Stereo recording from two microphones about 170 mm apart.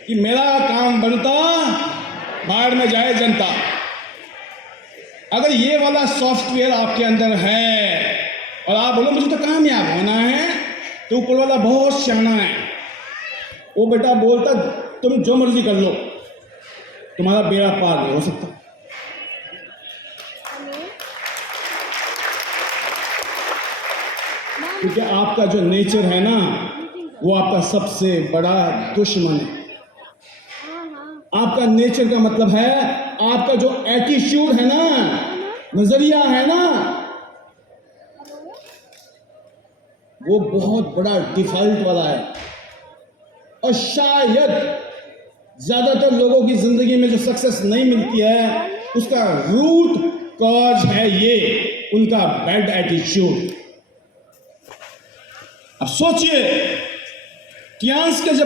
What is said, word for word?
कि मेरा काम बनता बाढ़ में जाए जनता। अगर ये वाला सॉफ्टवेयर आपके अंदर है और आप बोलो मुझे तो कामयाब होना है, तो ऊपर वाला बहुत सियाना है, वो बेटा बोलता तुम जो मर्जी कर लो, तुम्हारा बेड़ा पार नहीं हो सकता। क्योंकि आपका जो नेचर है ना, वो आपका सबसे बड़ा दुश्मन है। आपका नेचर का मतलब है आपका जो एटीट्यूड है ना, नजरिया है ना, वो बहुत बड़ा डिफॉल्ट वाला है। और शायद ज्यादातर लोगों की जिंदगी में जो सक्सेस नहीं मिलती है, उसका रूट कॉज है ये उनका बैड एटीट्यूड। अब सोचिए कि अंश के जब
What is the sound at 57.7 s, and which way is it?
A man's voice, 85° right.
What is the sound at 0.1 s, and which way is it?
A man's voice, 75° right (ahead or behind).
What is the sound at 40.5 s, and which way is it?
A man's voice, 55° right (ahead or behind).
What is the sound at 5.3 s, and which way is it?
A man's voice, 90° right.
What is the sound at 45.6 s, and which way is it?
A man's voice, 55° right (ahead or behind).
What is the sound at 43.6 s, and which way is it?
A man's voice, 55° right (ahead or behind).